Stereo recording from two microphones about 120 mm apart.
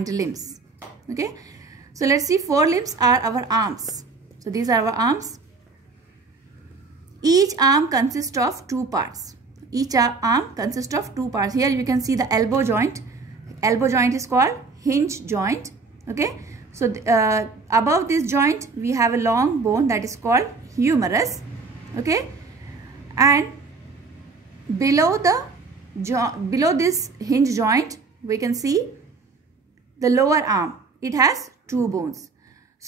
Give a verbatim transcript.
limbs. Okay, so let's see, forelimbs are our arms. So these are our arms. Each arm consists of two parts. Each arm consists of two parts. Here you can see the elbow joint. Elbow joint is called hinge joint. Okay, so uh, above this joint we have a long bone that is called humerus. Okay, and below the jo below this hinge joint we can see the lower arm. It has two bones.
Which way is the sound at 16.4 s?
25° right (ahead or behind).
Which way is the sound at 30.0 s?
30° right (ahead or behind).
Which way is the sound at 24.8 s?
25° right (ahead or behind).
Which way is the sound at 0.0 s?
30° right (ahead or behind).